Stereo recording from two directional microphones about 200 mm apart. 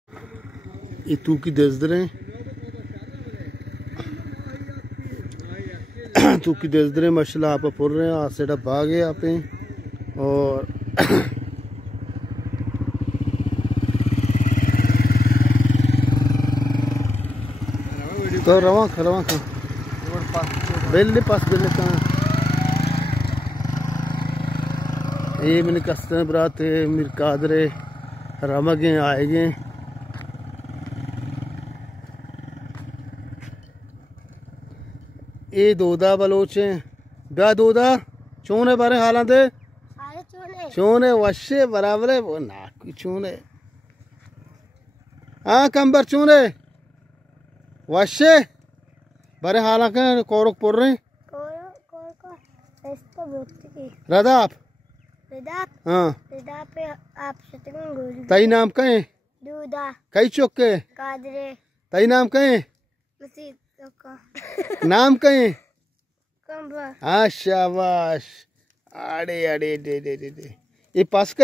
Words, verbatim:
E tu que desdre tu की desdre माशाल्लाह आप पुर रहे हैं आज से बाग है आप और तो रवा खा रवा खा बेले पास बेले का ये मैंने कस्टमर बरात मेरे कादरे रमा गए आएंगे ये दोदा बलोच ब्याह दोदा चोने बारे हालां दे चोने वशे बराबर है वो ना कोई चोने हाँ कंबर चोने वशे बारे हालां के कोरक पड़ रहे रदाप हाँ तई नाम कहे कई चौक के तई नाम कहे नाम कहे हाँ शाबाश अरे अरे दे दे दे ये पास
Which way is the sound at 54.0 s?
Centre (ahead or behind).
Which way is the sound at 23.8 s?
20° left (ahead or behind).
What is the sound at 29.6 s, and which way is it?
Vehicle, 25° left (ahead or behind).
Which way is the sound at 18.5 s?
10° left (ahead or behind).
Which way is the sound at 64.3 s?
15° left (ahead or behind).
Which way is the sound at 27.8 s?
25° left (ahead or behind).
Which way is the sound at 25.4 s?
10° left (ahead or behind).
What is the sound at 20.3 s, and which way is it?
Vehicle, 5° left (ahead or behind).